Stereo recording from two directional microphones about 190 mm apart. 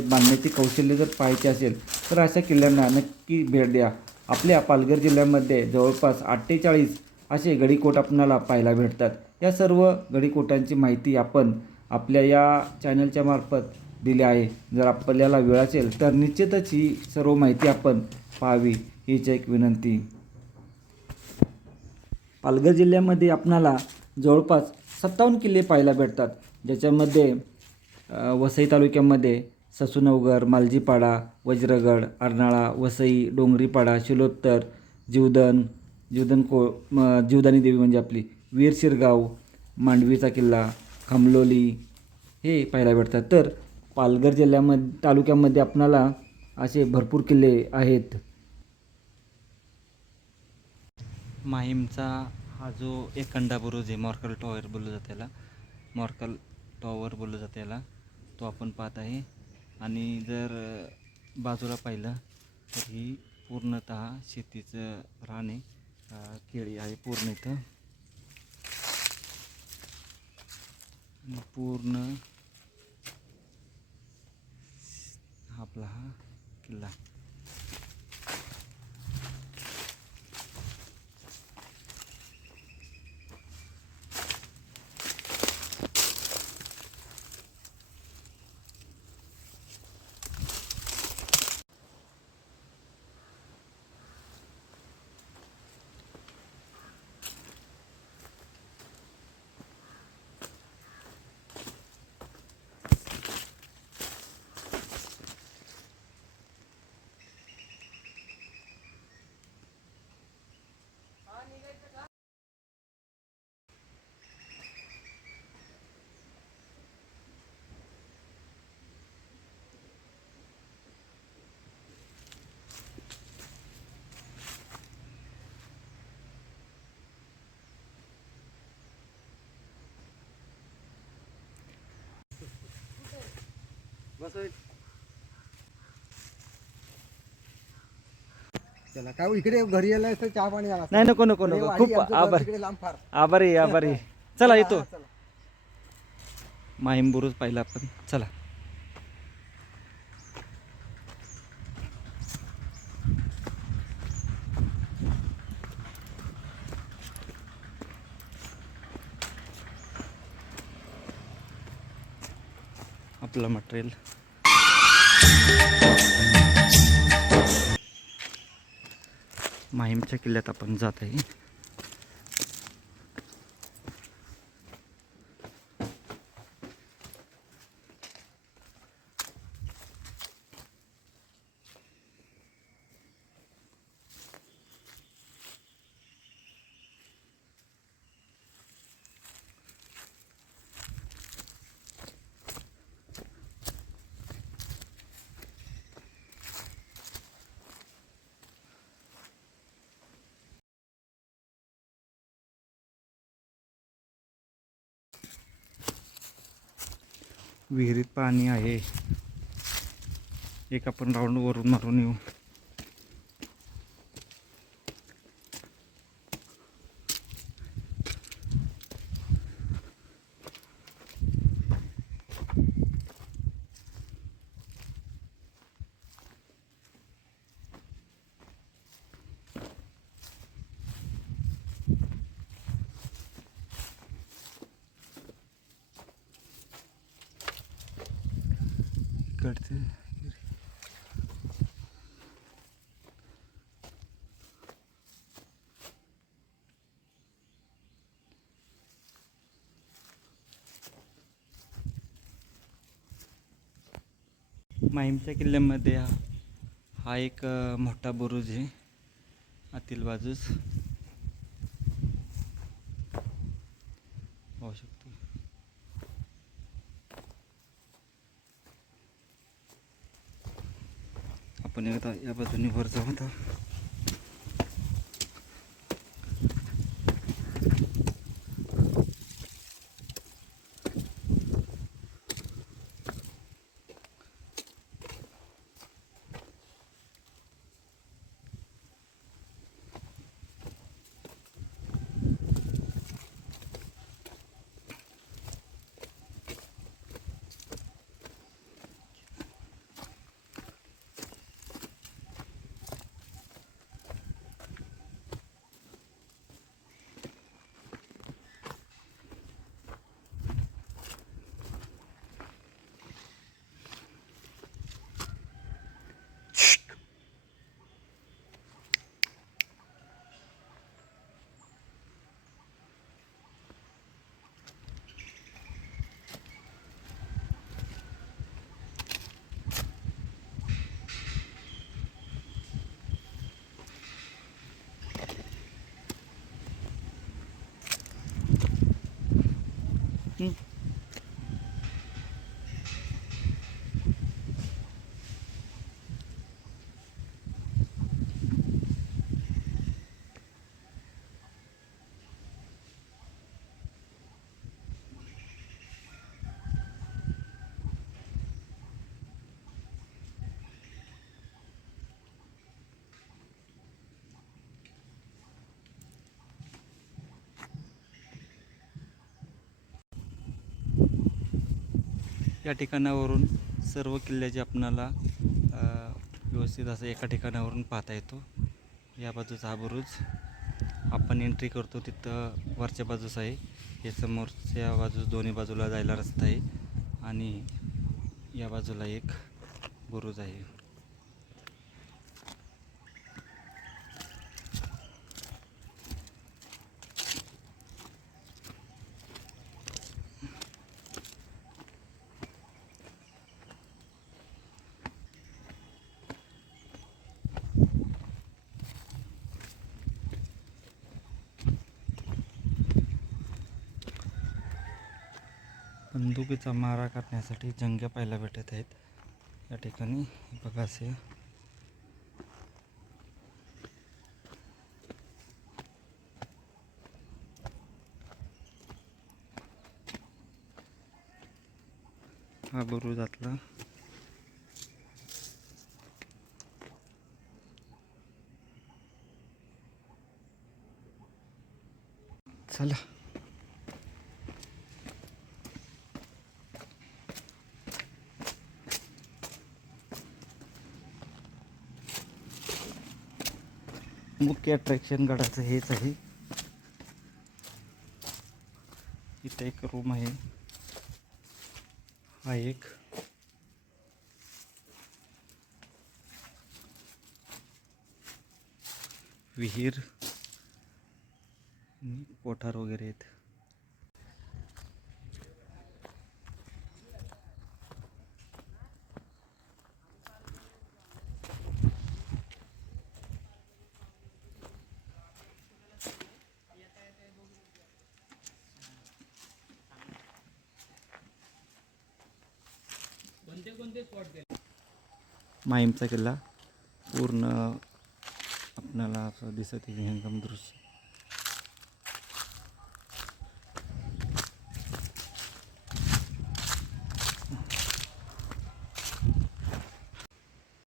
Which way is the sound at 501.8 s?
10° left (ahead or behind).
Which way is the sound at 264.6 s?
Centre (ahead or behind).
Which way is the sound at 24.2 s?
25° right (ahead or behind).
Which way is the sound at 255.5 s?
Centre (ahead or behind).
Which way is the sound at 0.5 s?
25° right (ahead or behind).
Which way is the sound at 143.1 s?
10° right (ahead or behind).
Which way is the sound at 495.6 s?
25° right (ahead or behind).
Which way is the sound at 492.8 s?
10° left (ahead or behind).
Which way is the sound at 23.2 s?
15° right (ahead or behind).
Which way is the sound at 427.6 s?
20° left (ahead or behind).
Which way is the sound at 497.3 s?
25° right (ahead or behind).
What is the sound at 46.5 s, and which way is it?
Speech, 20° right (ahead or behind).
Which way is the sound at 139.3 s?
60° right (ahead or behind).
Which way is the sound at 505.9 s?
Centre (ahead or behind).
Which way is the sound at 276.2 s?
20° left (ahead or behind).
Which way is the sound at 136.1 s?
15° left (ahead or behind).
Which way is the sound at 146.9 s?
5° right (ahead or behind).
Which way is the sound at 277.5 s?
20° left (ahead or behind).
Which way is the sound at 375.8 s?
Centre (ahead or behind).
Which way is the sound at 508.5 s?
5° left (ahead or behind).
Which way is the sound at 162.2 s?
15° left (ahead or behind).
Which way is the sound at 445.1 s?
5° left (ahead or behind).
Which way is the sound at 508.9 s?
Centre (ahead or behind).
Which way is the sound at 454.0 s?
20° left (ahead or behind).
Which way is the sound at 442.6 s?
5° left (ahead or behind).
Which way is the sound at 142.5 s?
Centre (ahead or behind).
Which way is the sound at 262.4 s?
15° left (ahead or behind).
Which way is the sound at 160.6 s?
10° left (ahead or behind).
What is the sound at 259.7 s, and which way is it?
Speech, 5° left (ahead or behind).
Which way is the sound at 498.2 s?
Centre (ahead or behind).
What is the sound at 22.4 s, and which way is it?
A man's voice, 15° right (ahead or behind).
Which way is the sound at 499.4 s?
20° right (ahead or behind).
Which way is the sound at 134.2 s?
10° left (ahead or behind).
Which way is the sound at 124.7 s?
15° left (ahead or behind).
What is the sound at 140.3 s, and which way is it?
A man's voice, 25° right (ahead or behind).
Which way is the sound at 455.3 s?
10° left (ahead or behind).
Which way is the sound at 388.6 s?
Centre (ahead or behind).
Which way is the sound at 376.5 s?
Centre (ahead or behind).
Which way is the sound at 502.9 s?
5° left (ahead or behind).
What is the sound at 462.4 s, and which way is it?
Speech, 5° left (ahead or behind).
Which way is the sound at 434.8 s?
25° left (ahead or behind).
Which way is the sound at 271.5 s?
Centre (ahead or behind).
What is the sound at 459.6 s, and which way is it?
Speech, centre (ahead or behind).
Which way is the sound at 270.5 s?
20° left (ahead or behind).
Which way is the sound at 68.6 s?
15° left (ahead or behind).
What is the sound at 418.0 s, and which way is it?
Speech, centre (ahead or behind).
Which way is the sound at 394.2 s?
20° left (ahead or behind).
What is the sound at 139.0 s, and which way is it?
Speech, 60° right (ahead or behind).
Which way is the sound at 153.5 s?
20° left (ahead or behind).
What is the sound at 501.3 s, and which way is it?
Crunch, centre (ahead or behind).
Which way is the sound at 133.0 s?
10° left (ahead or behind).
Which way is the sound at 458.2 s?
25° left (ahead or behind).